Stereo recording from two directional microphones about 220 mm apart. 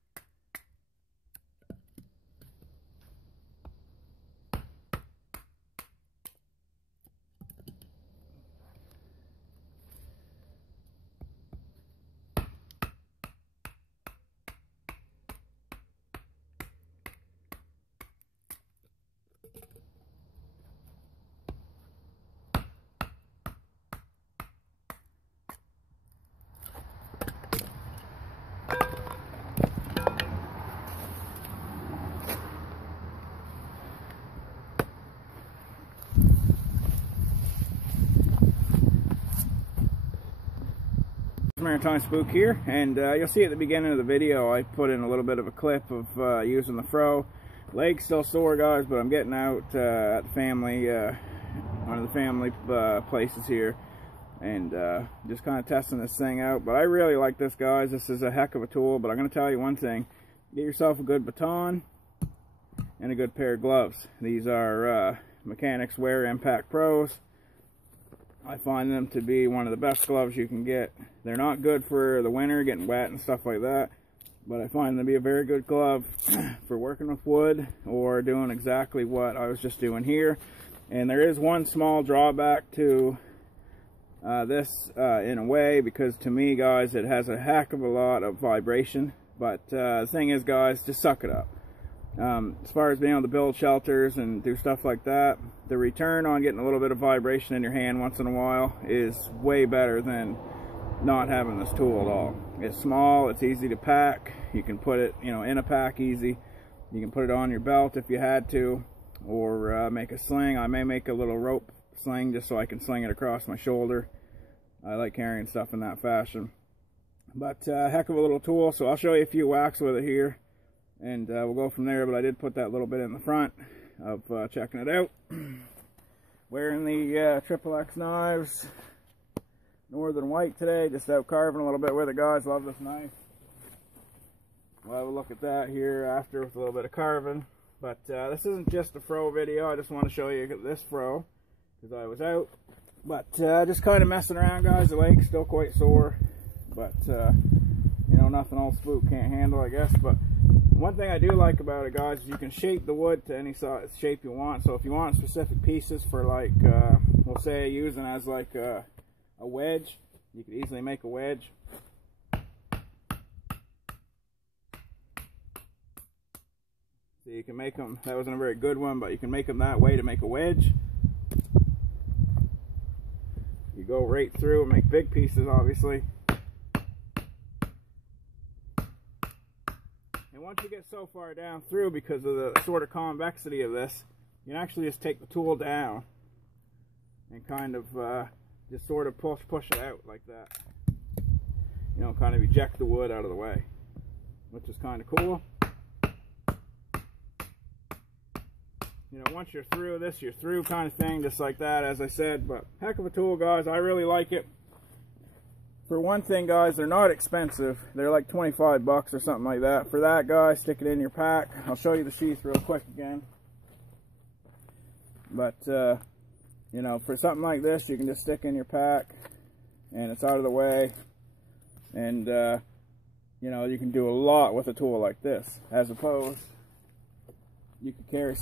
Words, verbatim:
Maritime Spook here, and uh, you'll see at the beginning of the video I put in a little bit of a clip of uh, using the Fro. Leg's still sore, guys, but I'm getting out uh, at the family, uh, one of the family uh, places here, and uh, just kind of testing this thing out. But I really like this, guys. This is a heck of a tool, but I'm going to tell you one thing. Get yourself a good baton and a good pair of gloves. These are uh, Mechanics Wear Impact Pros. I find them to be one of the best gloves you can get. They're not good for the winter, getting wet and stuff like that, but I find them to be a very good glove for working with wood or doing exactly what I was just doing here. And there is one small drawback to uh, this uh, in a way, because to me, guys, it has a heck of a lot of vibration. But uh, the thing is, guys, just suck it up. Um, as far as being able to build shelters and do stuff like that, the return on getting a little bit of vibration in your hand once in a while is way better than not having this tool at all. It's small, it's easy to pack, you can put it, you know, in a pack easy, you can put it on your belt if you had to, or uh, make a sling. I may make a little rope sling just so I can sling it across my shoulder. I like carrying stuff in that fashion. But uh, heck of a little tool, so I'll show you a few whacks with it here, and uh, we'll go from there. But I did put that little bit in the front of uh, checking it out. Wearing the uh, Triple X knives, Northern White today, just out carving a little bit with it, guys. Love this knife. We'll have a look at that here after with a little bit of carving. But uh, this isn't just a Fro video. I just want to show you this Fro because I was out. But uh, just kind of messing around, guys. The leg's still quite sore, but uh, you know, nothing old Spook can't handle, I guess. But one thing I do like about it, guys, is you can shape the wood to any size shape you want. So if you want specific pieces for, like, uh, we'll say using as like a, a wedge, you could easily make a wedge. So you can make them, that wasn't a very good one, but you can make them that way to make a wedge. You go right through and make big pieces, obviously. Once you get so far down through, because of the sort of convexity of this, you can actually just take the tool down and kind of uh, just sort of push push it out like that. You know, kind of eject the wood out of the way, which is kind of cool. You know, once you're through this, you're through kind of thing, just like that, as I said. But heck of a tool, guys. I really like it. For one thing, guys, they're not expensive. They're like twenty-five bucks or something like that. For that, guys, stick it in your pack. I'll show you the sheath real quick again. But, uh, you know, for something like this, you can just stick in your pack, and it's out of the way. And, uh, you know, you can do a lot with a tool like this, as opposed, you could carry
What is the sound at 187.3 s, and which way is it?
Speech, centre (ahead or behind).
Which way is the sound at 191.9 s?
10° left (ahead or behind).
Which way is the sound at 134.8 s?
15° left (ahead or behind).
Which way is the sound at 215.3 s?
10° left (ahead or behind).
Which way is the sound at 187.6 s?
10° left (ahead or behind).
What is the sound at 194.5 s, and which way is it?
Speech, 10° left (ahead or behind).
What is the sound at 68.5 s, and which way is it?
Speech, 5° left (ahead or behind).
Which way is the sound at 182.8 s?
10° left (ahead or behind).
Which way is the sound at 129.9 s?
15° left (ahead or behind).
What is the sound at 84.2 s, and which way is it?
Speech, 5° left (ahead or behind).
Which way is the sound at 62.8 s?
5° left (ahead or behind).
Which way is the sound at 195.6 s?
Centre (ahead or behind).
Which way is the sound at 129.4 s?
Centre (ahead or behind).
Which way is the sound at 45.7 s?
5° left (ahead or behind).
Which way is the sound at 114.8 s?
5° left (ahead or behind).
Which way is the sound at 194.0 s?
10° left (ahead or behind).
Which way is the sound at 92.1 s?
5° left (ahead or behind).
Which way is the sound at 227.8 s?
20° left (ahead or behind).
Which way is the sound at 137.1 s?
10° left (ahead or behind).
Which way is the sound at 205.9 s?
15° left (ahead or behind).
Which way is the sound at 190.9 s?
15° right (ahead or behind).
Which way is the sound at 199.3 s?
10° left (ahead or behind).